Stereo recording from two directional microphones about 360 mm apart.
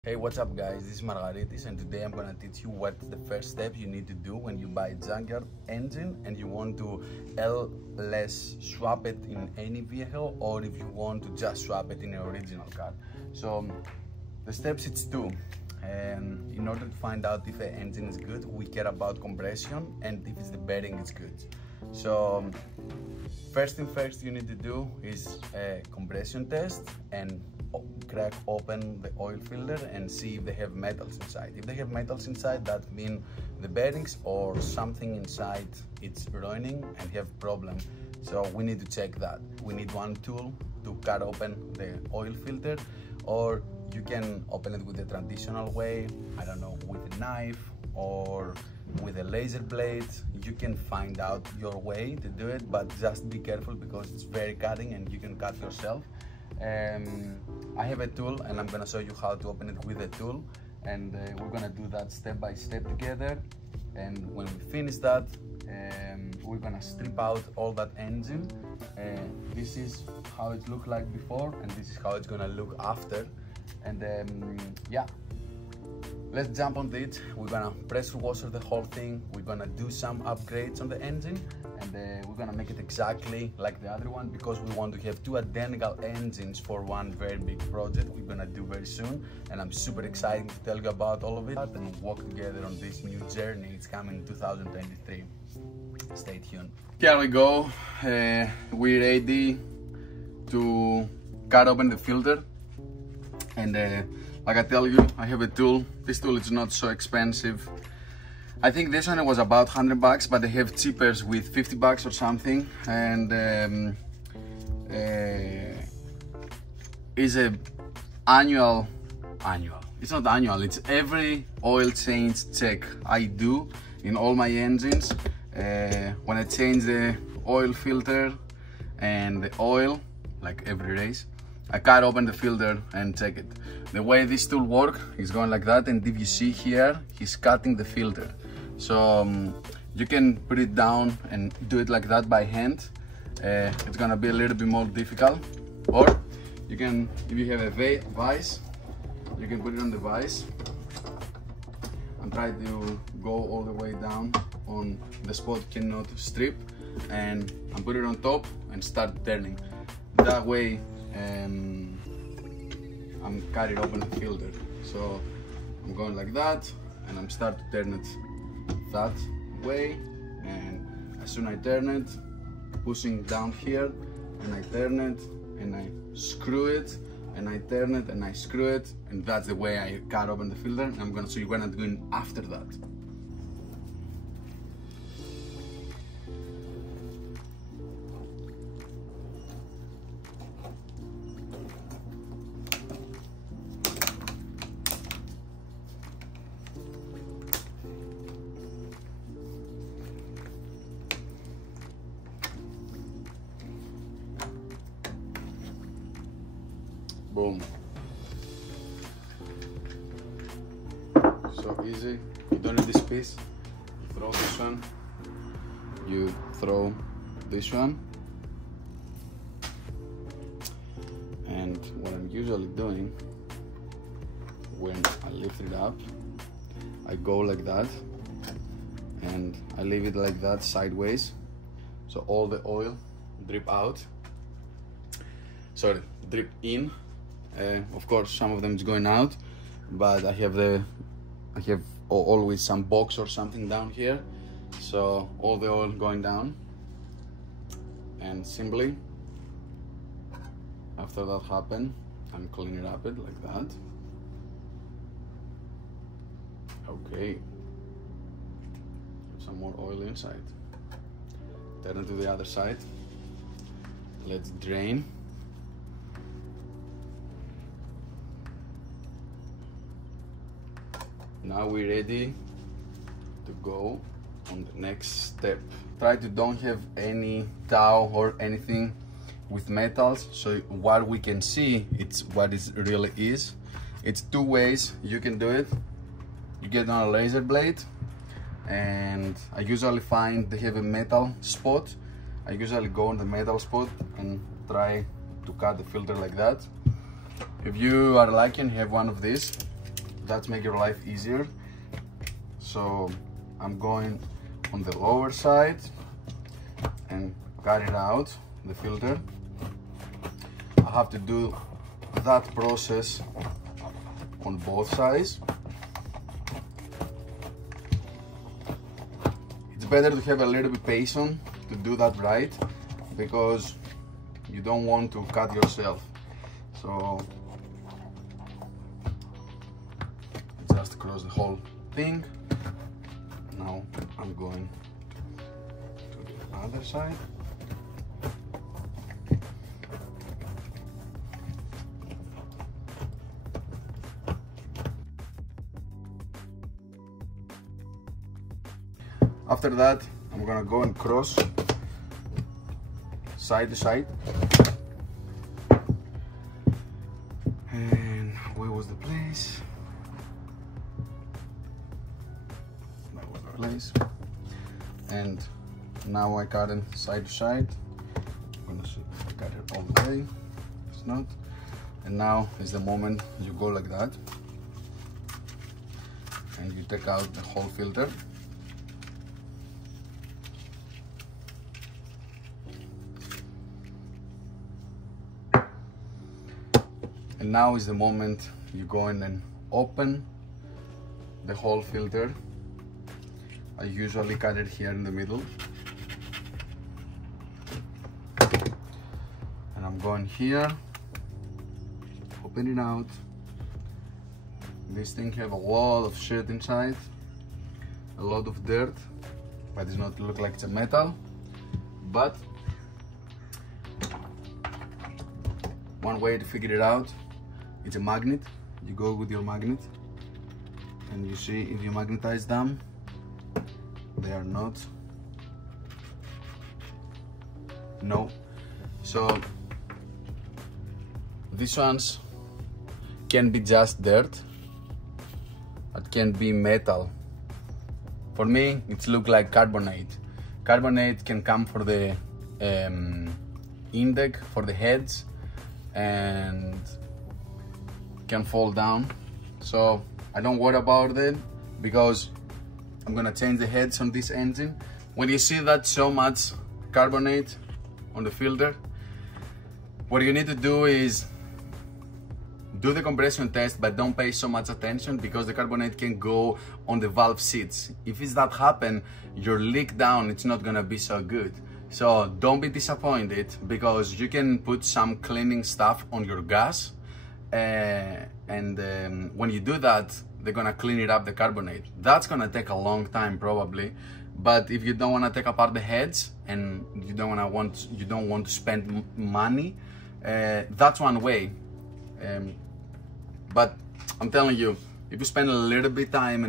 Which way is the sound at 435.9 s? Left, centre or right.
Centre.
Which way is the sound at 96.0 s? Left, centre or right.
Centre.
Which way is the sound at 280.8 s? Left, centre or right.
Centre.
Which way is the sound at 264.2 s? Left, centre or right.
Right.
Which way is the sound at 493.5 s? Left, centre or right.
Centre.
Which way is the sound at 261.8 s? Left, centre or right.
Centre.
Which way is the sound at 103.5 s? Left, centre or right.
Centre.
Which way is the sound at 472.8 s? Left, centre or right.
Centre.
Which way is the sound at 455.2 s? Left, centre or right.
Centre.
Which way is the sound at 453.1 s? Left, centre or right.
Centre.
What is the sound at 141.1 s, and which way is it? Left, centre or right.
Speech, centre.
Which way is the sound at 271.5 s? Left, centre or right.
Right.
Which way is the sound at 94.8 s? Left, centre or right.
Centre.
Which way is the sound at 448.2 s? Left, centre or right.
Centre.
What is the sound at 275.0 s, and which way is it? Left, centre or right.
Speech, centre.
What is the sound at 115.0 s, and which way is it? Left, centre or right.
Speech, centre.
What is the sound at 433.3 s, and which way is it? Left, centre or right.
Speech, centre.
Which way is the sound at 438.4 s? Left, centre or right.
Centre.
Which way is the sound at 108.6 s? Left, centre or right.
Centre.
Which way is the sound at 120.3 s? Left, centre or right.
Centre.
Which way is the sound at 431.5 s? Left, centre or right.
Centre.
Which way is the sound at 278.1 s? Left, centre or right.
Centre.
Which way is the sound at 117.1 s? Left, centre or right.
Centre.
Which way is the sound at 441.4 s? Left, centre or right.
Centre.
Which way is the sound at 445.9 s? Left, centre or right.
Centre.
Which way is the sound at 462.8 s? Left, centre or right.
Centre.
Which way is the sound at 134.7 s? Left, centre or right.
Centre.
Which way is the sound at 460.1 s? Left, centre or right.
Centre.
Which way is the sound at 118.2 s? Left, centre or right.
Centre.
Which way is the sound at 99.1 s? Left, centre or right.
Centre.